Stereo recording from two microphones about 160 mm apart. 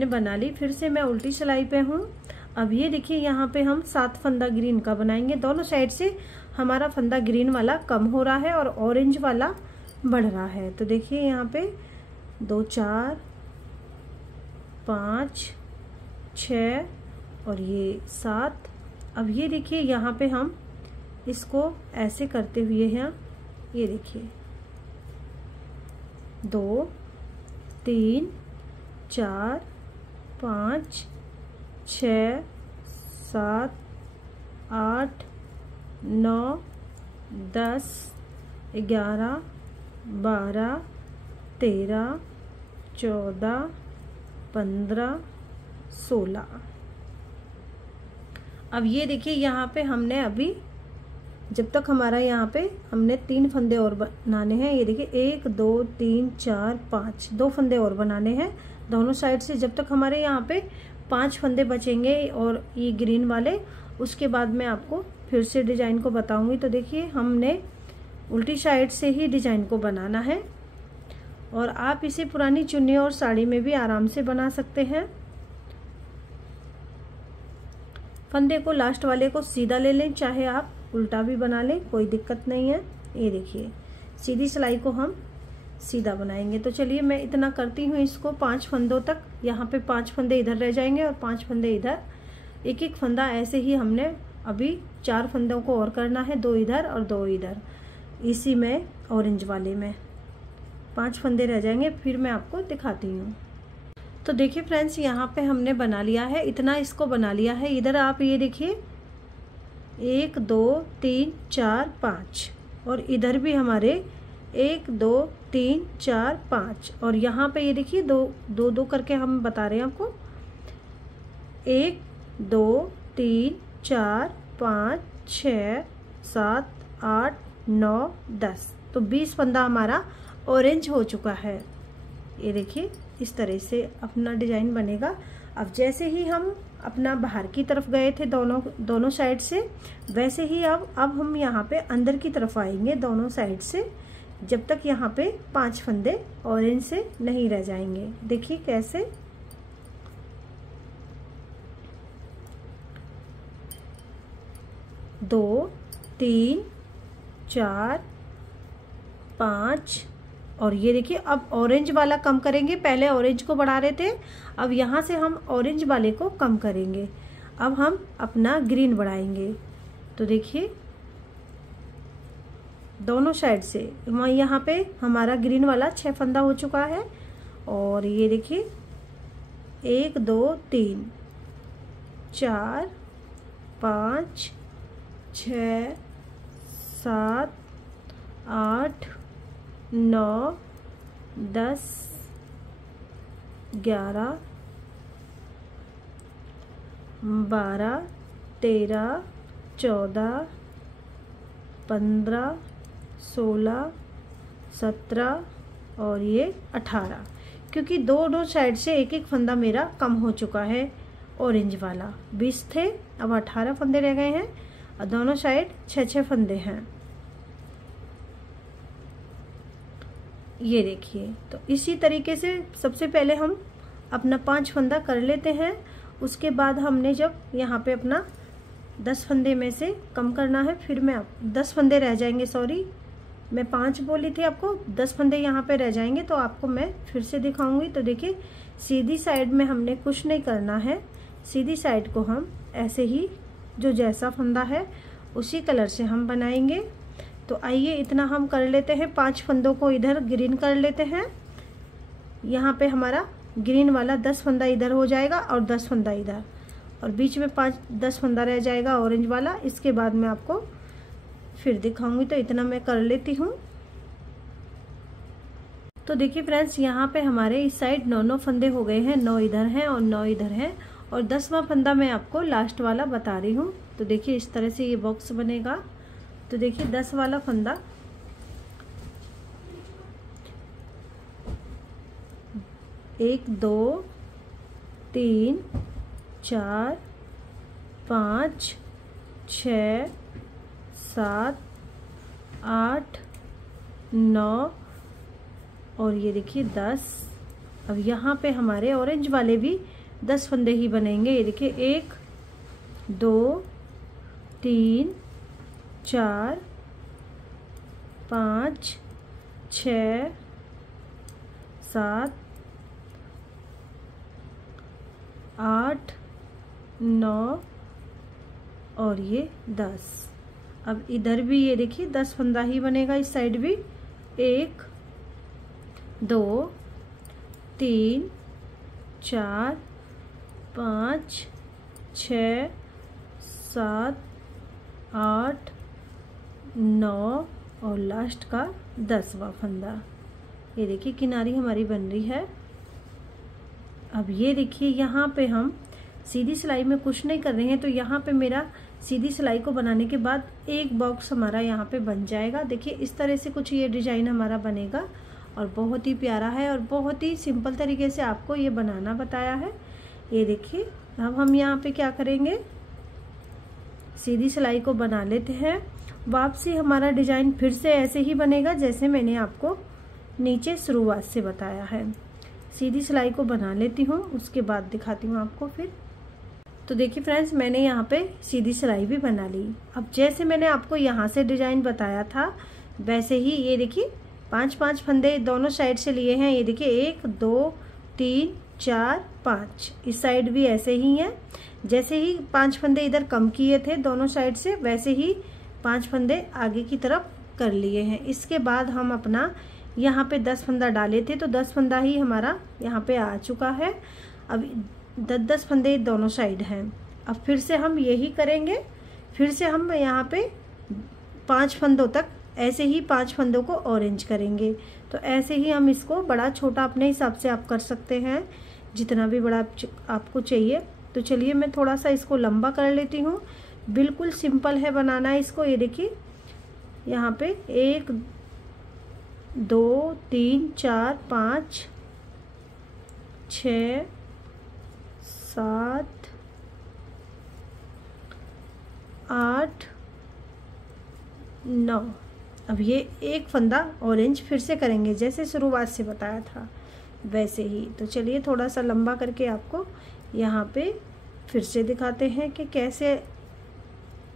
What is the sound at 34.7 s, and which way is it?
Speech, 10° right (ahead or behind).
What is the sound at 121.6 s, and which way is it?
A woman's voice, 15° right (ahead or behind).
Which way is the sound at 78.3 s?
10° right (ahead or behind).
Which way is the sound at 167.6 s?
10° right (ahead or behind).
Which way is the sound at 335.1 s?
10° right (ahead or behind).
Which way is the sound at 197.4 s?
5° right (ahead or behind).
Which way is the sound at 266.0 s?
10° right (ahead or behind).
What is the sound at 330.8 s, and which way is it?
A woman's voice, 5° right (ahead or behind).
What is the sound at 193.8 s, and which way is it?
A woman's voice, 10° right (ahead or behind).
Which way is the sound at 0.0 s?
5° right (ahead or behind).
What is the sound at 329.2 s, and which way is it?
A woman's voice, 10° right (ahead or behind).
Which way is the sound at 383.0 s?
5° right (ahead or behind).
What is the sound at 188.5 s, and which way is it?
A woman's voice, 5° right (ahead or behind).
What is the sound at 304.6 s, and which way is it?
A woman's voice, 10° right (ahead or behind).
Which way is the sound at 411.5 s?
Centre (ahead or behind).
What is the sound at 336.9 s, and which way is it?
A woman's voice, 10° right (ahead or behind).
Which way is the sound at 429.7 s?
5° right (ahead or behind).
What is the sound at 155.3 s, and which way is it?
A woman's voice, 15° right (ahead or behind).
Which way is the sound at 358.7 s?
5° right (ahead or behind).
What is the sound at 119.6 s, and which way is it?
A woman's voice, 5° right (ahead or behind).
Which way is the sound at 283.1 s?
15° right (ahead or behind).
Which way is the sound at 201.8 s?
5° right (ahead or behind).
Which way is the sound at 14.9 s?
10° right (ahead or behind).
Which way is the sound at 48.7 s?
5° right (ahead or behind).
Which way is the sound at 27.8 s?
10° right (ahead or behind).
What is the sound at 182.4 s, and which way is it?
A woman's voice, 5° right (ahead or behind).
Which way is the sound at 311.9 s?
5° right (ahead or behind).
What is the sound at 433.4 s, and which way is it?
Speech, 5° right (ahead or behind).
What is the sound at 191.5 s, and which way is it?
A woman's voice, 10° right (ahead or behind).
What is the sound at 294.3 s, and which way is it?
A woman's voice, 10° right (ahead or behind).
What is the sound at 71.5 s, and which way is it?
A woman's voice, 5° right (ahead or behind).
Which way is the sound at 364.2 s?
10° right (ahead or behind).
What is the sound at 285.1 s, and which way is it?
A woman's voice, 10° right (ahead or behind).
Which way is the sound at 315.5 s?
5° right (ahead or behind).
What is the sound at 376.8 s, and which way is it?
A woman's voice, 10° right (ahead or behind).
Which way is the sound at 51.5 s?
20° right (ahead or behind).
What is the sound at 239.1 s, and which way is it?
A woman's voice, 10° right (ahead or behind).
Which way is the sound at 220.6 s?
10° right (ahead or behind).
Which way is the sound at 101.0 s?
15° right (ahead or behind).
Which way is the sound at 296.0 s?
5° right (ahead or behind).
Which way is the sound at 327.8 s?
10° right (ahead or behind).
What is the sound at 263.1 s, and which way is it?
A woman's voice, 5° right (ahead or behind).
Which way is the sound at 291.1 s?
10° right (ahead or behind).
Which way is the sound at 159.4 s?
10° right (ahead or behind).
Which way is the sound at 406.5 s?
5° right (ahead or behind).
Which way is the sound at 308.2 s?
5° right (ahead or behind).